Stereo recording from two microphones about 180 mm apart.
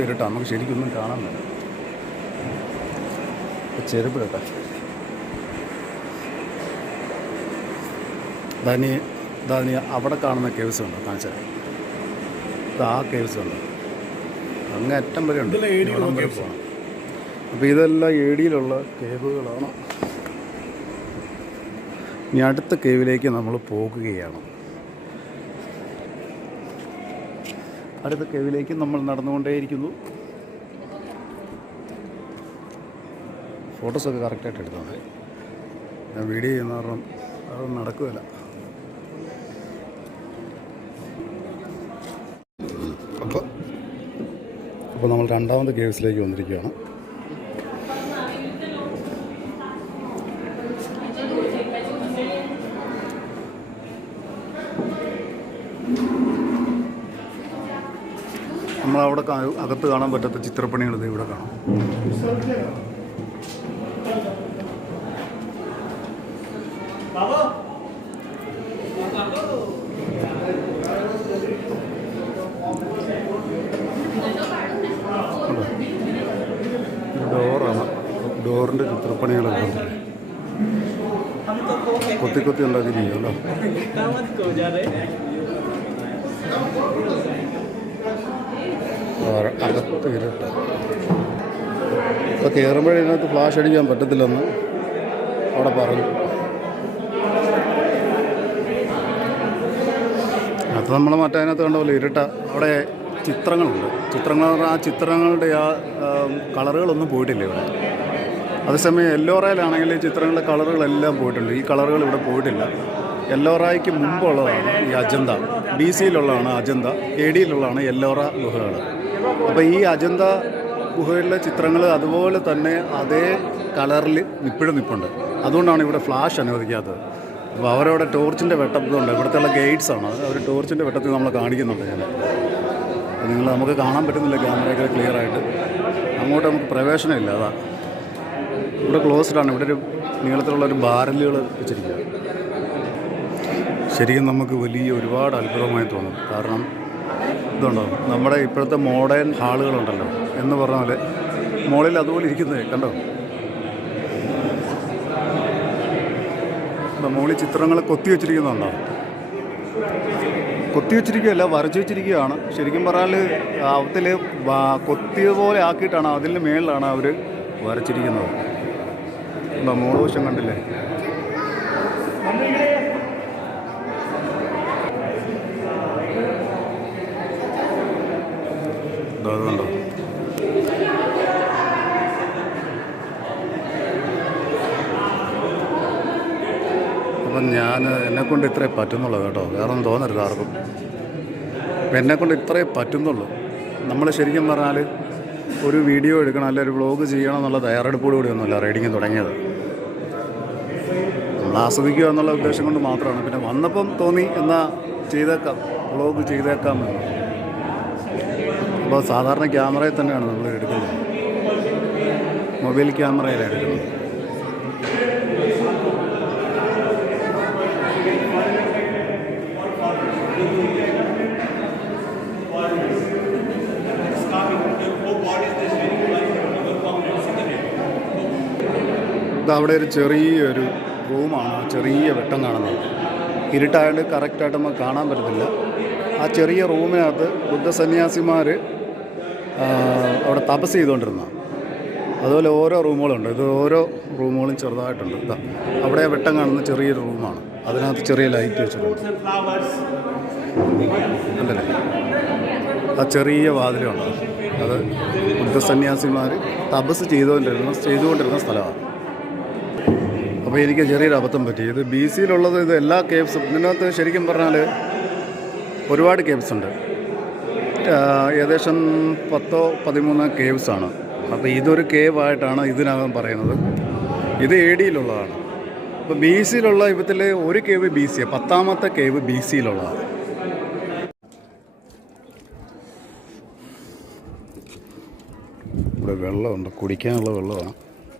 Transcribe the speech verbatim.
കേട്ടോ നമുക്ക് ശരിക്കൊന്നും കാണാൻ പറ്റില്ല. ചെരുപ്പ് കേട്ടോ ഇതാനി ഇതാനി അവിടെ കാണുന്ന കേവ്സ് ഉണ്ടോ കാണിച്ചാൽ ഇത് ആ കേവ്സ് ഉണ്ട് അങ്ങ് അറ്റം വരെ ഉണ്ട് വരെ പോകണം. അപ്പോൾ ഇതെല്ലാം ഏടിയിലുള്ള കേവുകളാണ്. ഇനി അടുത്ത കേവിലേക്ക് നമ്മൾ പോകുകയാണ്. അടുത്ത കേവിലേക്ക് നമ്മൾ നടന്നുകൊണ്ടേയിരിക്കുന്നു. ഫോട്ടോസൊക്കെ കറക്റ്റായിട്ട് എടുത്താൽ മതി. ഞാൻ വീഡിയോ ചെയ്യുന്ന കാരണം അതൊന്നും നടക്കുകയില്ല. അപ്പോൾ അപ്പോൾ നമ്മൾ രണ്ടാമത്തെ കേവ്സിലേക്ക് വന്നിരിക്കുകയാണ്. നമ്മളവിടെ അകത്ത് കാണാൻ പറ്റാത്ത ചിത്രപ്പണികൾ ഇത് ഇവിടെ കാണാം. ഡോറാണ്, ഡോറിൻ്റെ ചിത്രപ്പണികളൊക്കെ കൊത്തി കൊത്തി ഉണ്ടാക്കിയിരിക്കുമല്ലോ. അകത്ത് ഇരുട്ട്. ഇപ്പോൾ കയറുമ്പോഴേ ഇതിനകത്ത് ഫ്ലാഷ് അടിക്കാൻ പറ്റത്തില്ലെന്ന് അവിടെ പറഞ്ഞു. അത് നമ്മൾ മറ്റതിനകത്ത് കണ്ട പോലെ ഇരുട്ട. അവിടെ ചിത്രങ്ങളുണ്ട്. ചിത്രങ്ങൾ പറഞ്ഞാൽ ആ ചിത്രങ്ങളുടെ ആ കളറുകളൊന്നും പോയിട്ടില്ല ഇവിടെ. അതേസമയം യെല്ലോറയിലാണെങ്കിൽ ഈ ചിത്രങ്ങളുടെ കളറുകളെല്ലാം പോയിട്ടുണ്ട്. ഈ കളറുകൾ ഇവിടെ പോയിട്ടില്ല. യെല്ലോറയ്ക്ക് മുമ്പുള്ളതാണ് ഈ അജന്ത. ബി സിയിലുള്ളതാണ് അജന്ത, എ ഡിയിലുള്ളതാണ് യെല്ലോറ ഗുഹകൾ. അപ്പോൾ ഈ അജന്ത ഗുഹകളിലെ ചിത്രങ്ങൾ അതുപോലെ തന്നെ അതേ കളറിൽ ഇപ്പോഴും നിൽപ്പുണ്ട്. അതുകൊണ്ടാണ് ഇവിടെ ഫ്ലാഷ് അനുവദിക്കാത്തത്. അപ്പോൾ അവരവിടെ ടോർച്ചിൻ്റെ വെട്ടത്തുണ്ട്. ഇവിടുത്തെ ഗൈഡ്സാണ് അവർ ടോർച്ചിൻ്റെ വെട്ടത്തിൽ നമ്മൾ കാണിക്കുന്നുണ്ട്. ഞാൻ നിങ്ങൾ നമുക്ക് കാണാൻ പറ്റുന്നില്ല ക്യാമറയൊക്കെ ക്ലിയർ ആയിട്ട്. അങ്ങോട്ട് നമുക്ക് പ്രവേശനമില്ല. അതാ ഇവിടെ ക്ലോസ്ഡാണ്. ഇവിടെ ഒരു നീളത്തിലുള്ളൊരു ബാരലുകൾ വെച്ചിരിക്കുക. ശരിക്കും നമുക്ക് വലിയ ഒരുപാട് അത്ഭുതമായി തോന്നും. കാരണം ഇതുണ്ടോ നമ്മുടെ ഇപ്പോഴത്തെ മോഡേൺ ഹാളുകളുണ്ടല്ലോ എന്ന് പറഞ്ഞ പോലെ മോളിൽ അതുപോലെ ഇരിക്കുന്നത് കണ്ടോ. മോളിൽ ചിത്രങ്ങൾ കൊത്തി വെച്ചിരിക്കുന്നുണ്ടോ? കൊത്തി വെച്ചിരിക്കുകയല്ല, വരച്ചു വെച്ചിരിക്കുകയാണ്. ശരിക്കും പറഞ്ഞാൽ അവത്തിൽ കൊത്തിയതുപോലെ ആക്കിയിട്ടാണ് അതിൻ്റെ മേളിലാണ് അവർ വരച്ചിരിക്കുന്നത്. എന്താ മോളുവശം കണ്ടില്ലേ? അതുകൊണ്ടോ അപ്പം ഞാൻ എന്നെക്കൊണ്ട് ഇത്രേ പറ്റുന്നുള്ളൂ കേട്ടോ. വേറെ ഒന്നും തോന്നരുത് ആർക്കും. അപ്പം എന്നെക്കൊണ്ട് ഇത്രേ പറ്റുന്നുള്ളൂ. നമ്മൾ ശരിക്കും പറഞ്ഞാൽ ഒരു വീഡിയോ എടുക്കണം അല്ലെങ്കിൽ ഒരു വ്ളോഗ് ചെയ്യണം എന്നുള്ള തയ്യാറെടുപ്പോടു കൂടിയൊന്നുമല്ല റൈഡിങ് തുടങ്ങിയത്. നമ്മൾ ആസ്വദിക്കുക എന്നുള്ള ഉദ്ദേശം കൊണ്ട് മാത്രമാണ്. പിന്നെ വന്നപ്പം തോന്നി എന്നാൽ ചെയ്തേക്കാം, വ്ളോഗ് ചെയ്തേക്കാം എന്ന്. അപ്പോൾ സാധാരണ ക്യാമറയിൽ തന്നെയാണ് നമ്മൾ എടുക്കുന്നത്. മൊബൈൽ ക്യാമറയിലാണ് എടുക്കുന്നത്. അവിടെ ഒരു ചെറിയൊരു റൂമാണ്. ചെറിയ വെട്ടം കാണുന്നത്. ഇരുട്ടായതുകൊണ്ട് കറക്റ്റായിട്ട് നമുക്ക് കാണാൻ പറ്റത്തില്ല. ആ ചെറിയ റൂമിനകത്ത് ബുദ്ധസന്യാസിമാർ അവിടെ തപസ് ചെയ്തുകൊണ്ടിരുന്ന. അതുപോലെ ഓരോ റൂമുകളുണ്ട്. ഇത് ഓരോ റൂമുകളും ചെറുതായിട്ടുണ്ട്. ഇതാ അവിടെ വെട്ടം കാണുന്ന ചെറിയൊരു റൂമാണ്. അതിനകത്ത് ചെറിയ ലൈറ്റ് വെച്ചിട്ടുണ്ട്. അല്ലേ ആ ചെറിയ വാതിലുണ്ട്. അത് ബുദ്ധസന്യാസിമാർ തപസ് ചെയ്തുകൊണ്ടിരുന്ന ചെയ്തുകൊണ്ടിരുന്ന സ്ഥലമാണ്. അപ്പോൾ എനിക്ക് ചെറിയൊരു അബദ്ധം പറ്റി. ഇത് ബി സിയിലുള്ളത്. ഇത് എല്ലാ കേവ്സും ഇതിനകത്ത് ശരിക്കും പറഞ്ഞാൽ ഒരുപാട് കേവ്സ് ഉണ്ട്. ഏകദേശം പത്തോ പതിമൂന്നോ കേവ്സാണ്. അപ്പോൾ ഇതൊരു കേവായിട്ടാണ് ഇതിനകം പറയുന്നത്. ഇത് എ ഡിയിലുള്ളതാണ്. അപ്പോൾ ബി സിയിലുള്ള ഇവത്തിൽ ഒരു കേവ് ബി സി, പത്താമത്തെ കേവ് ബി സിയിലുള്ളതാണ്. ഇവിടെ വെള്ളമുണ്ട്, കുടിക്കാനുള്ള വെള്ളമാണ്.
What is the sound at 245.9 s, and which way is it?
A man's voice, 5° left (ahead or behind).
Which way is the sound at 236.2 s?
Centre (ahead or behind).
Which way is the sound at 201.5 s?
Centre (ahead or behind).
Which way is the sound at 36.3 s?
15° left (ahead or behind).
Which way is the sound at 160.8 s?
Centre (ahead or behind).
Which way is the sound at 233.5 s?
Centre (ahead or behind).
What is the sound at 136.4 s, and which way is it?
A man's voice, centre (ahead or behind).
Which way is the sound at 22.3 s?
10° left (ahead or behind).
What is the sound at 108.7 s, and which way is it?
A man's voice, 5° left (ahead or behind).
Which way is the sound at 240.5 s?
10° left (ahead or behind).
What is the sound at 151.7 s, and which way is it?
A man's voice, centre (ahead or behind).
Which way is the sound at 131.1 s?
Centre (ahead or behind).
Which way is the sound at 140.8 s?
Centre (ahead or behind).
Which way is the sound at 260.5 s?
5° left (ahead or behind).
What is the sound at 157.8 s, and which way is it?
A man's voice, centre (ahead or behind).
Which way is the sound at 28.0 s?
5° right (ahead or behind).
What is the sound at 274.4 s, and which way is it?
Speech, 5° left (ahead or behind).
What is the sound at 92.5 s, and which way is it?
A man's voice, centre (ahead or behind).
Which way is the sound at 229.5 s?
Centre (ahead or behind).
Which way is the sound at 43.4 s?
Centre (ahead or behind).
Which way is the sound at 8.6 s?
10° right (ahead or behind).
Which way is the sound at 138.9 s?
Centre (ahead or behind).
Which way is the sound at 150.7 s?
10° left (ahead or behind).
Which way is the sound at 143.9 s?
15° right (ahead or behind).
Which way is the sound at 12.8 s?
5° left (ahead or behind).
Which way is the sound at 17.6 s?
5° left (ahead or behind).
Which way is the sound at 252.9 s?
10° left (ahead or behind).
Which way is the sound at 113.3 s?
5° left (ahead or behind).